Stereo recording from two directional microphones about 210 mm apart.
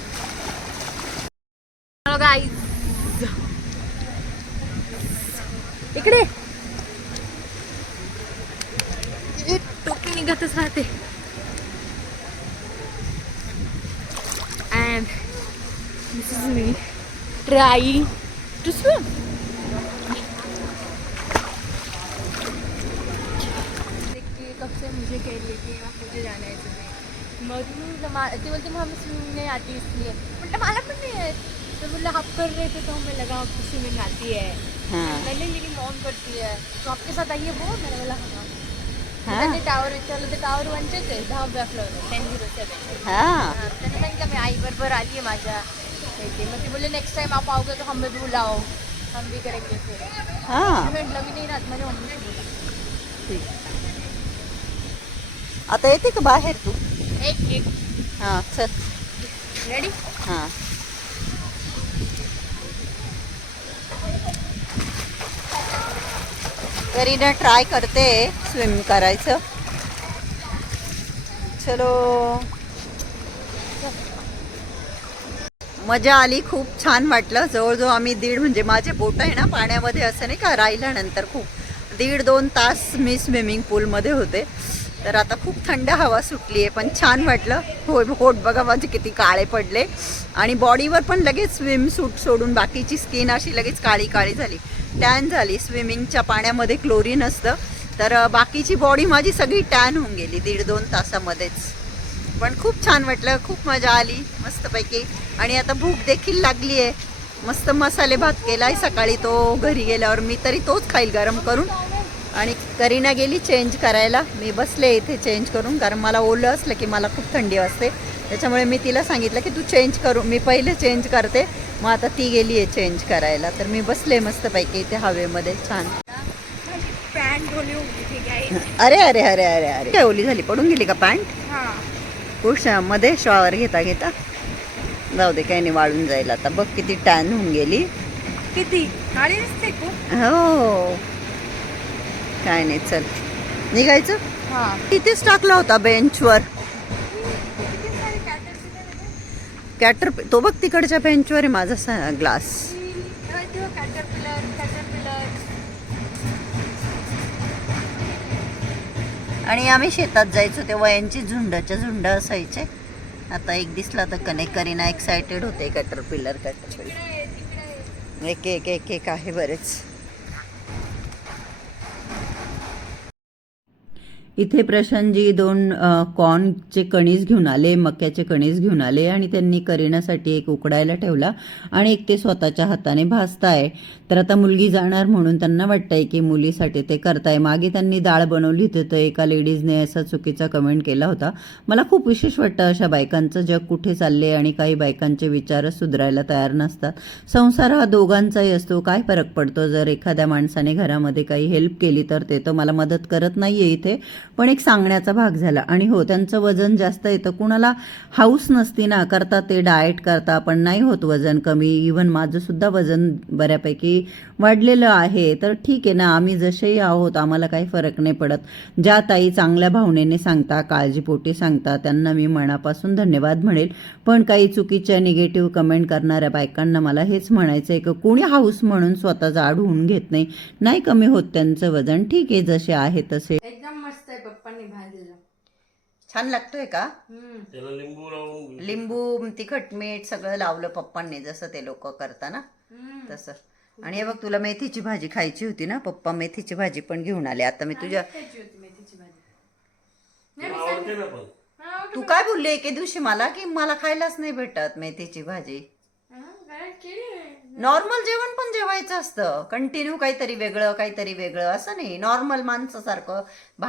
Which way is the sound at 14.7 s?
Centre (ahead or behind).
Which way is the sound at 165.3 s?
15° left (ahead or behind).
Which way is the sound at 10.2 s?
Centre (ahead or behind).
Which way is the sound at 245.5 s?
10° left (ahead or behind).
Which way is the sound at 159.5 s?
Centre (ahead or behind).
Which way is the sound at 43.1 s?
Centre (ahead or behind).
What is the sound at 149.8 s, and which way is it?
Speech, 10° left (ahead or behind).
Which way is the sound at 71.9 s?
5° left (ahead or behind).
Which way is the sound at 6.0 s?
10° right (ahead or behind).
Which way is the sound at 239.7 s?
Centre (ahead or behind).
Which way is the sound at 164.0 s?
Centre (ahead or behind).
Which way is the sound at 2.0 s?
Centre (ahead or behind).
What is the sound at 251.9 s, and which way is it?
A woman's voice, centre (ahead or behind).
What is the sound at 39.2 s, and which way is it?
Speech, centre (ahead or behind).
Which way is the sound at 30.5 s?
Centre (ahead or behind).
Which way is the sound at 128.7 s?
Centre (ahead or behind).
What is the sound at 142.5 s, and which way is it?
Speech, 5° left (ahead or behind).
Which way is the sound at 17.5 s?
Centre (ahead or behind).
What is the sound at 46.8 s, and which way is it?
Speech, 5° left (ahead or behind).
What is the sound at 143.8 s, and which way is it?
Speech, 15° left (ahead or behind).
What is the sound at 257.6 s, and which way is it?
A woman's voice, 5° left (ahead or behind).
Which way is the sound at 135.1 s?
5° left (ahead or behind).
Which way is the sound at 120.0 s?
Centre (ahead or behind).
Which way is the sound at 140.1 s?
Centre (ahead or behind).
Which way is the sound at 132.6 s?
10° left (ahead or behind).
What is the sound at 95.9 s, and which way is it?
Speech, centre (ahead or behind).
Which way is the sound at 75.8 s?
Centre (ahead or behind).